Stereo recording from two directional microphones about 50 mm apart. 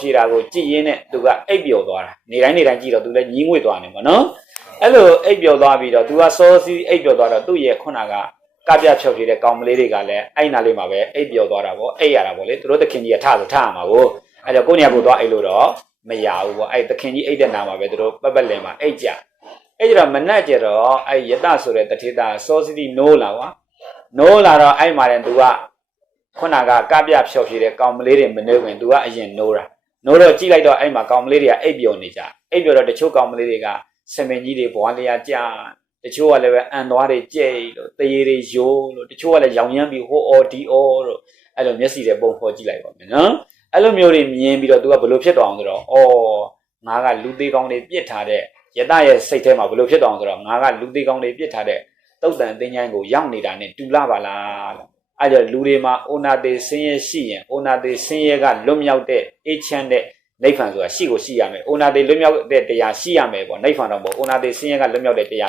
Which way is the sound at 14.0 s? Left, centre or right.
Centre.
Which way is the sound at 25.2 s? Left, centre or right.
Centre.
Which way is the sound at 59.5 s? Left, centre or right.
Right.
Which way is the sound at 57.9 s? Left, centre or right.
Centre.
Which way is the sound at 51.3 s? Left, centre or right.
Centre.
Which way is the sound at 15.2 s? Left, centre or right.
Centre.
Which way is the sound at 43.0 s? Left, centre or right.
Centre.